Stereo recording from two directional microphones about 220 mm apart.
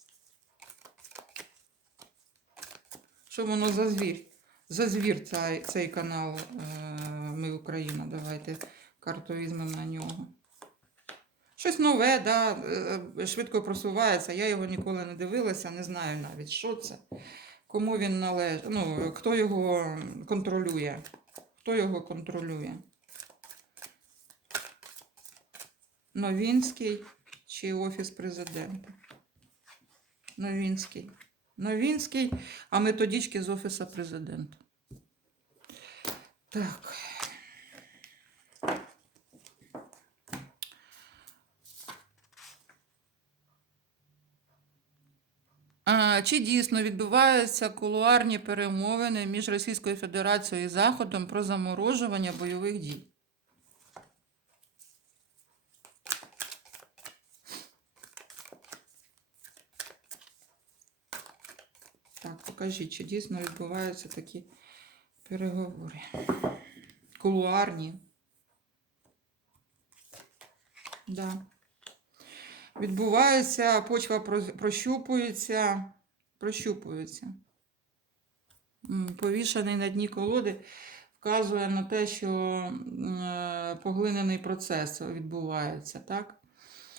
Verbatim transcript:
Що воно за звір? За звір цей, цей канал Ми Україна. Давайте карту візьмемо на нього. Щось нове, да, швидко просувається. Я його ніколи не дивилася, не знаю навіть, що це. Кому він належить, ну, хто його контролює. Хто його контролює? Новинський чи Офіс Президента? Новинський. Новинський, а методички з Офісу Президента. Так. А, чи дійсно відбуваються кулуарні перемовини між Російською Федерацією і Заходом про заморожування бойових дій? Так, покажіть, чи дійсно відбуваються такі переговори. Кулуарні. Да. Відбувається, почва прощупується, прощупується. Повішаний на дні колоди вказує на те, що поглинений процес відбувається, так?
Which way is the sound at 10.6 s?
Centre (ahead or behind).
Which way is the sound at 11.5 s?
45° right (ahead or behind).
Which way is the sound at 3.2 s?
45° right (ahead or behind).